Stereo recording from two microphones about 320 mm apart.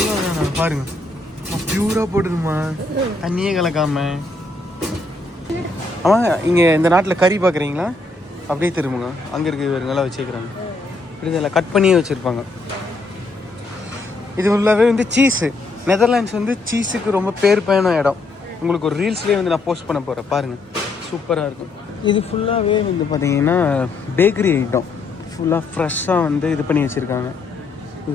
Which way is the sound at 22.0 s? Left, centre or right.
Centre.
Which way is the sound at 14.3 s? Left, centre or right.
Centre.